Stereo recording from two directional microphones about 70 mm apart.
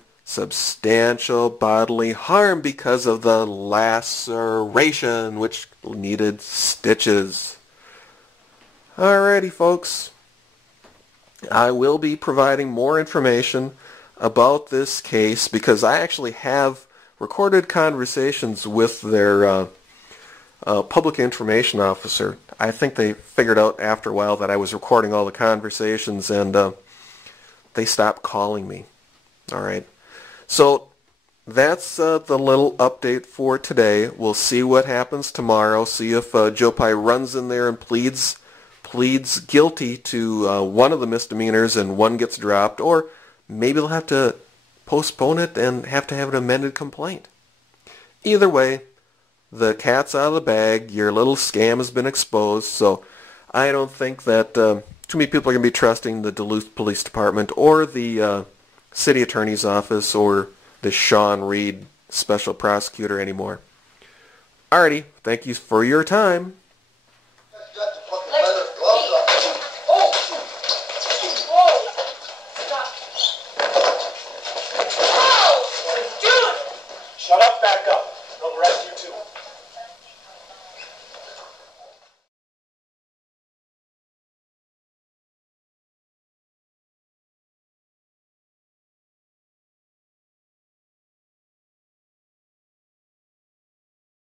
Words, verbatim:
substantial bodily harm because of the laceration, which needed stitches. Alrighty, folks. I will be providing more information about this case because I actually have recorded conversations with their uh, uh, public information officer. I think they figured out after a while that I was recording all the conversations, and uh, they stopped calling me. Alright. So that's uh, the little update for today. We'll see what happens tomorrow. See if uh, Joe Pye runs in there and pleads pleads guilty to uh, one of the misdemeanors and one gets dropped, or maybe they'll have to postpone it and have to have an amended complaint. Either way, the cat's out of the bag. Your little scam has been exposed, so I don't think that uh, too many people are going to be trusting the Duluth Police Department or the uh, City Attorney's Office or the Sean Reed Special Prosecutor anymore. Alrighty, thank you for your time. Shut up, back up. They'll arrest you too.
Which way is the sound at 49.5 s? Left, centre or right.
Left.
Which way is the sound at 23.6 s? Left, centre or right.
Left.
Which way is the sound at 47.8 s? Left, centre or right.
Left.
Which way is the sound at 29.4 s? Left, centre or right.
Left.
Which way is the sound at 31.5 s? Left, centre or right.
Left.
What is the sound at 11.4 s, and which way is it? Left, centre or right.
Speech, left.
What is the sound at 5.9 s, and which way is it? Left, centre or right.
Speech, left.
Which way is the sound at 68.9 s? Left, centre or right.
Left.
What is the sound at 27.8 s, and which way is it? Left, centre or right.
Speech, left.